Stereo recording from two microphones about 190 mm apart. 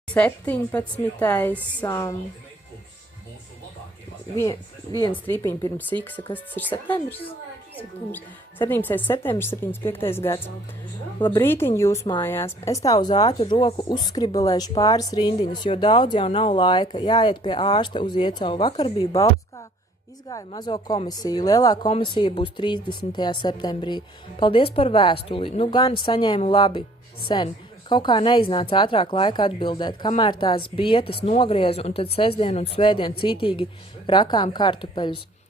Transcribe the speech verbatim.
septiņpadsmitais Um, vien, viena strīpiņa pirms X, kas tas ir septembris? septembris. septiņpadsmitais septembris, septiņdesmit piektais gads. Labrītiņ jūs mājās. Es tā uz ātru roku uzskribelēšu pāris rindiņas, jo daudz jau nav laika. Jāiet pie ārsta uz Iecavu. Vakar biju Balskā, izgāju mazo komisiju. Lielā komisija būs trīsdesmitajā septembrī. Paldies par vēstuli. Nu gan saņēmu labi. Sen. Kaut kā neiznāca ātrāk laika atbildēt, kamēr tās bietes nogriezu un tad sestdien un svētdien cītīgi rakām kartupeļus.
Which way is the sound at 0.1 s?
5° left (ahead or behind).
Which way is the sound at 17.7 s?
25° left (ahead or behind).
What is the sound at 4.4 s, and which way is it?
A woman's voice, 20° left (ahead or behind).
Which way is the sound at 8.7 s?
10° left (ahead or behind).